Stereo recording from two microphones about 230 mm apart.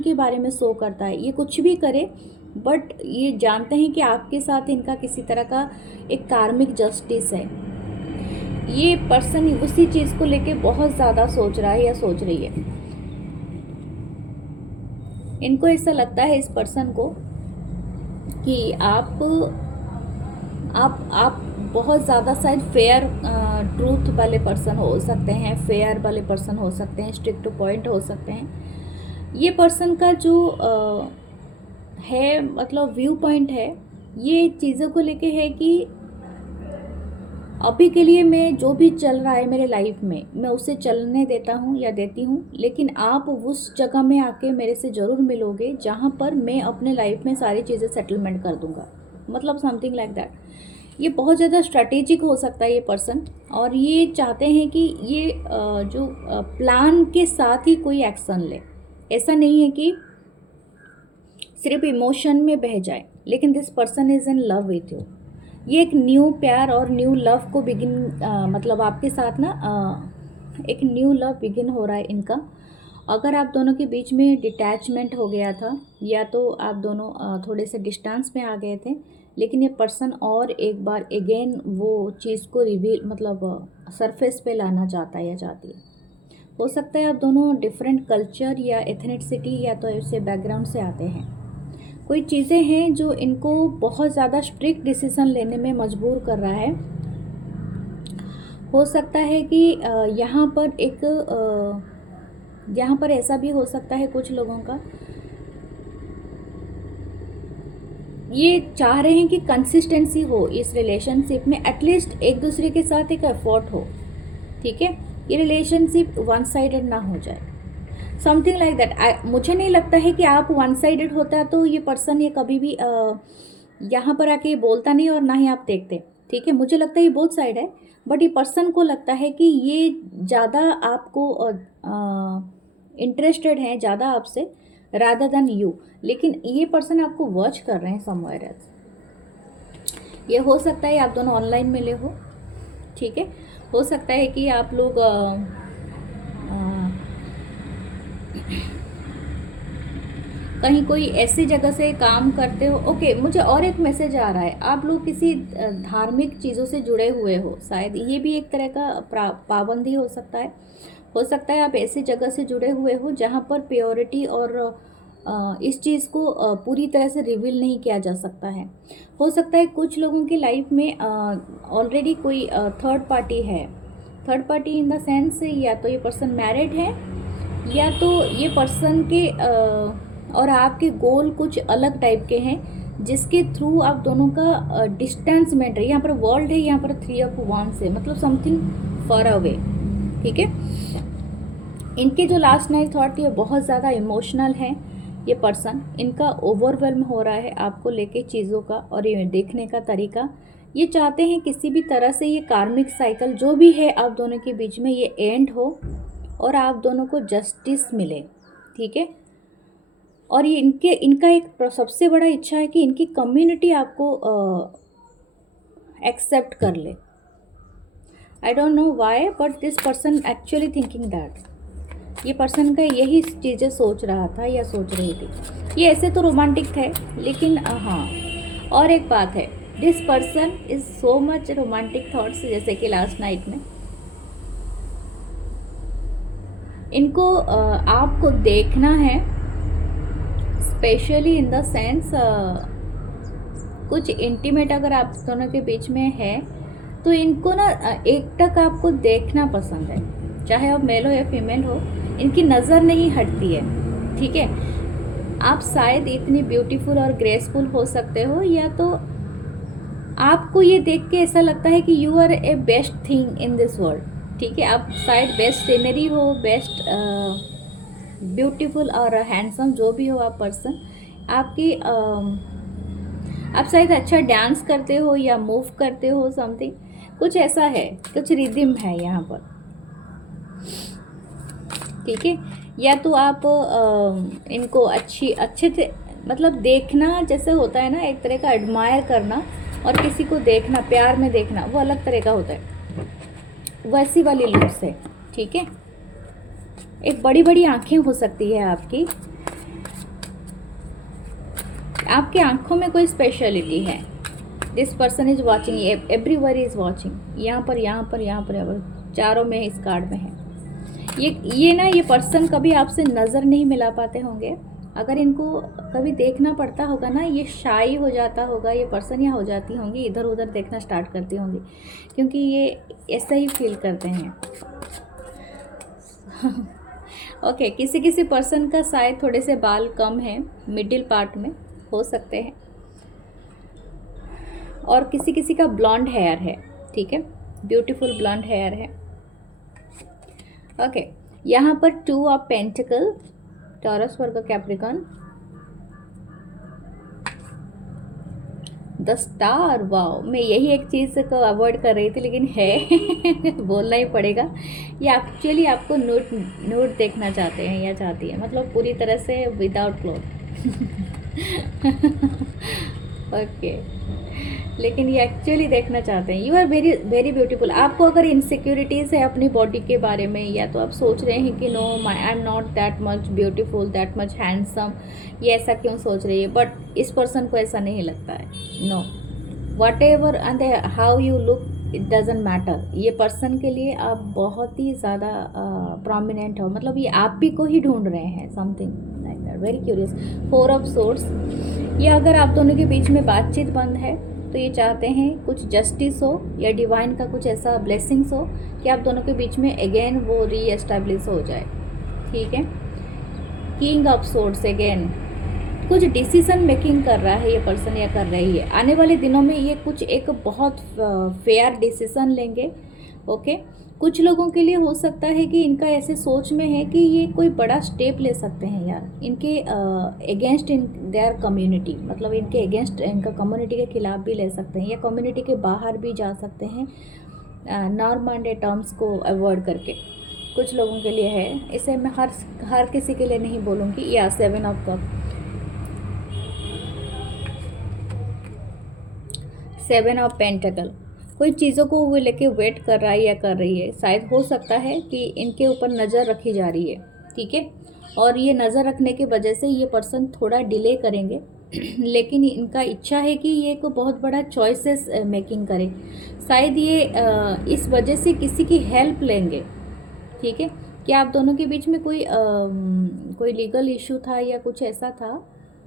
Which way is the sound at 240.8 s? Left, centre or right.
Right.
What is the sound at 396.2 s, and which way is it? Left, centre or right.
A woman's voice, right.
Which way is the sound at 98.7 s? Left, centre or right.
Right.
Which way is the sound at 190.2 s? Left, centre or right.
Right.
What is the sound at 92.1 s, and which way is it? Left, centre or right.
A woman's voice, right.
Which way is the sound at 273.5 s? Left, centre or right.
Right.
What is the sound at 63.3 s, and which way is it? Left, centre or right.
A woman's voice, right.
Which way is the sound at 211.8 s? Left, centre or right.
Right.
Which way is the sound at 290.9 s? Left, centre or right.
Right.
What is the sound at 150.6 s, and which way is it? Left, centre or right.
A woman's voice, right.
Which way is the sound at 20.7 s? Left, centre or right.
Right.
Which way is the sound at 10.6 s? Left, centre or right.
Right.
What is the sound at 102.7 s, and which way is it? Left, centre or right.
A woman's voice, right.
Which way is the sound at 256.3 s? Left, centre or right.
Right.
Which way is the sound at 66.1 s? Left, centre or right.
Right.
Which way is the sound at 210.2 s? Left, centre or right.
Right.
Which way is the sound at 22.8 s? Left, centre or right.
Right.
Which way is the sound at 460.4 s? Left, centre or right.
Right.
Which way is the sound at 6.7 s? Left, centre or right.
Right.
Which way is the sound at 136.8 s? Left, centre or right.
Right.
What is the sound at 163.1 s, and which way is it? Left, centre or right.
A woman's voice, right.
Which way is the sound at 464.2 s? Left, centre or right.
Right.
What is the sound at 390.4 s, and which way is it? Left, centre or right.
A woman's voice, right.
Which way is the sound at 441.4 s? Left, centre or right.
Right.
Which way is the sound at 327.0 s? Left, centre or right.
Right.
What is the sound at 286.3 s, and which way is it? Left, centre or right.
A woman's voice, right.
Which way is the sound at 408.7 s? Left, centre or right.
Right.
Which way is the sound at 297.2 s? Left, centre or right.
Right.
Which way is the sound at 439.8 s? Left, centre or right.
Right.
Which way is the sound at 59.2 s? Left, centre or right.
Right.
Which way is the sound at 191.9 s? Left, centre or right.
Right.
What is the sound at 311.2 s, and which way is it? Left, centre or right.
A woman's voice, right.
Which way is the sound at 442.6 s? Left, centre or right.
Right.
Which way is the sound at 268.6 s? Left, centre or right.
Right.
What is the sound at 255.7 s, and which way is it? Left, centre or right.
A woman's voice, right.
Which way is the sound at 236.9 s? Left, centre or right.
Right.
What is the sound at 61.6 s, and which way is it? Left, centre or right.
A woman's voice, right.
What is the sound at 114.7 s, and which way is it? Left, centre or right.
A woman's voice, right.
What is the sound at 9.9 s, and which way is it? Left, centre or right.
A woman's voice, right.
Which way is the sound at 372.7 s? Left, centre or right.
Right.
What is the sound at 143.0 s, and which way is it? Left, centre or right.
A woman's voice, right.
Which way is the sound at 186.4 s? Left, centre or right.
Right.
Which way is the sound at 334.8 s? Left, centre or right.
Right.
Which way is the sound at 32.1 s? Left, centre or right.
Right.